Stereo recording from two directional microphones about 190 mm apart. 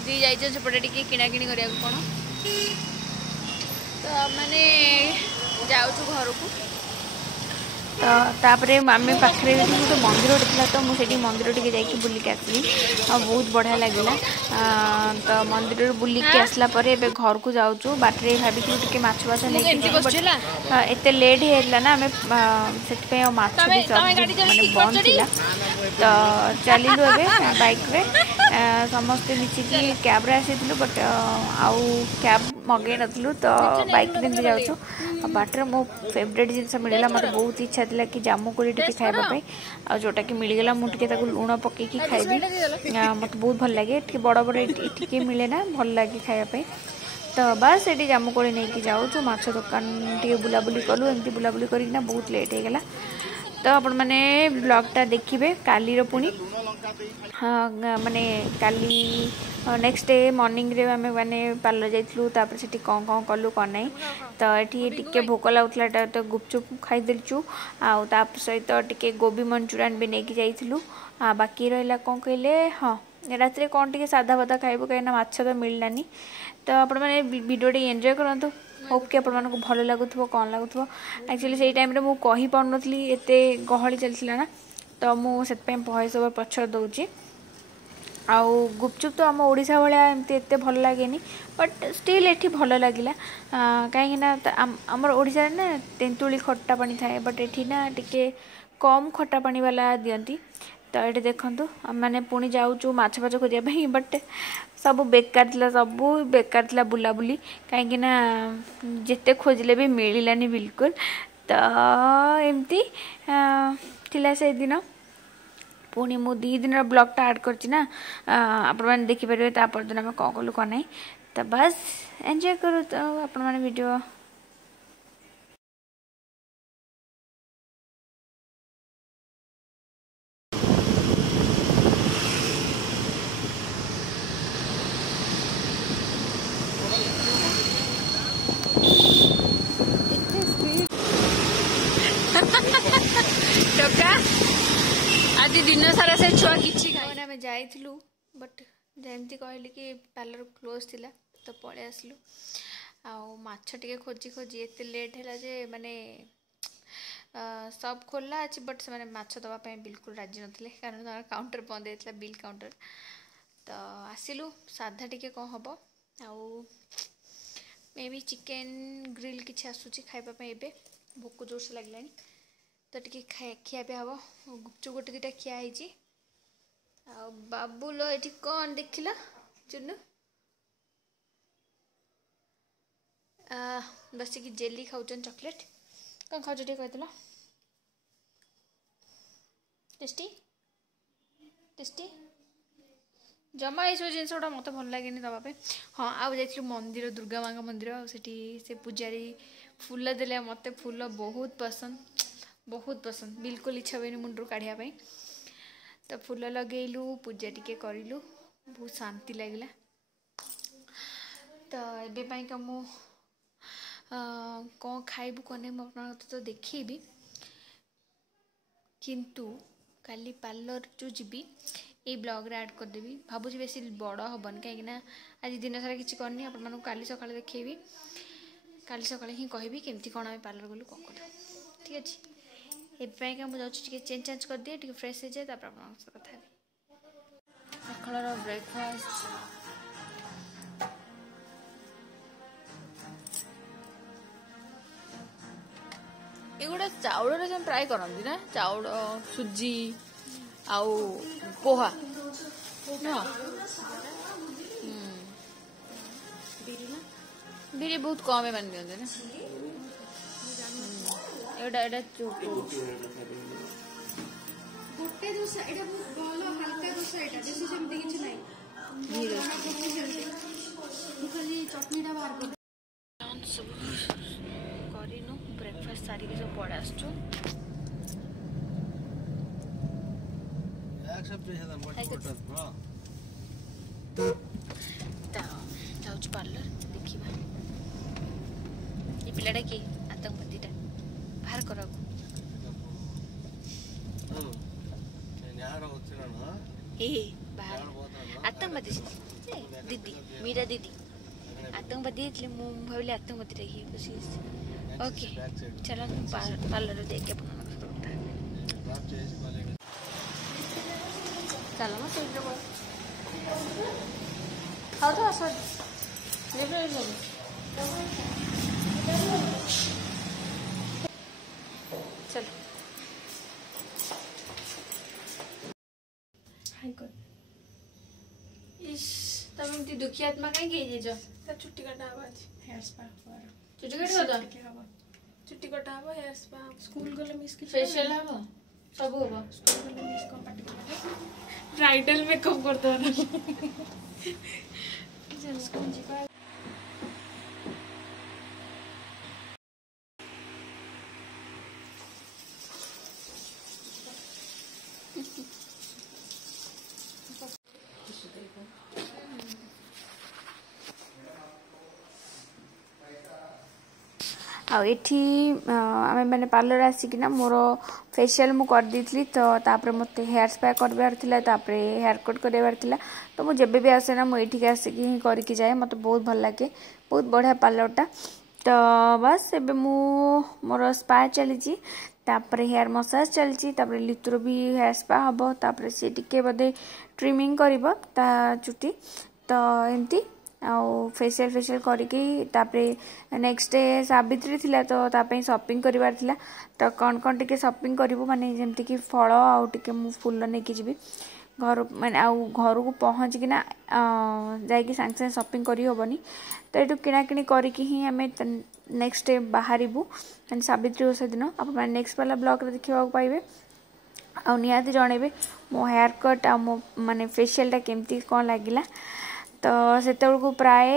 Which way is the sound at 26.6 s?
5° right (ahead or behind).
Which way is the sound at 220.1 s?
Centre (ahead or behind).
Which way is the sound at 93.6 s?
10° right (ahead or behind).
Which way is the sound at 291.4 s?
10° right (ahead or behind).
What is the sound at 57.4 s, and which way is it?
Speech, 5° right (ahead or behind).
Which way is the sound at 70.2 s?
10° right (ahead or behind).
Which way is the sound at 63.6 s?
10° right (ahead or behind).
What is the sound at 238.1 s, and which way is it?
A woman's voice, centre (ahead or behind).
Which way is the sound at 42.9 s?
5° right (ahead or behind).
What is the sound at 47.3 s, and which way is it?
Speech, 10° right (ahead or behind).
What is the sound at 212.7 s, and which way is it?
Speech, 5° left (ahead or behind).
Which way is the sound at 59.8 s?
10° right (ahead or behind).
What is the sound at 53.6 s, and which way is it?
Speech, 5° right (ahead or behind).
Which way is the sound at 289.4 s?
5° right (ahead or behind).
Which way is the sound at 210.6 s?
Centre (ahead or behind).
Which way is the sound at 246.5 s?
5° right (ahead or behind).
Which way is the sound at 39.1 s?
5° left (ahead or behind).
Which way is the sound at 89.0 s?
10° right (ahead or behind).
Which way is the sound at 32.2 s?
5° right (ahead or behind).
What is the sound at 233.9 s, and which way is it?
A woman's voice, centre (ahead or behind).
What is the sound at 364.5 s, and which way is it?
Speech, 10° right (ahead or behind).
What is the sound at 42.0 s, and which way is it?
A woman's voice, 20° left (ahead or behind).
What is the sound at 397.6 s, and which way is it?
A woman's voice, 10° right (ahead or behind).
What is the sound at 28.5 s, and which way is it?
Speech, 5° right (ahead or behind).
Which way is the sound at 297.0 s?
10° right (ahead or behind).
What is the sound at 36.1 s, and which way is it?
A woman's voice, 10° right (ahead or behind).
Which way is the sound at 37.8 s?
10° right (ahead or behind).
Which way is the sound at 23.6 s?
10° left (ahead or behind).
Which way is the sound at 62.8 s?
25° right (ahead or behind).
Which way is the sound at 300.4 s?
10° right (ahead or behind).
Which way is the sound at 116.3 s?
5° right (ahead or behind).